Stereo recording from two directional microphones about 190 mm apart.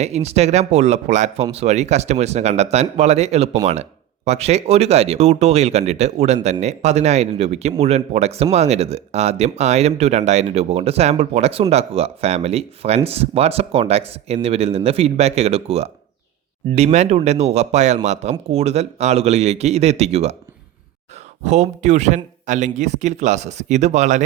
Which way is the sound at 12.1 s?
35° right (ahead or behind).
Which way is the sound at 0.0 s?
35° right (ahead or behind).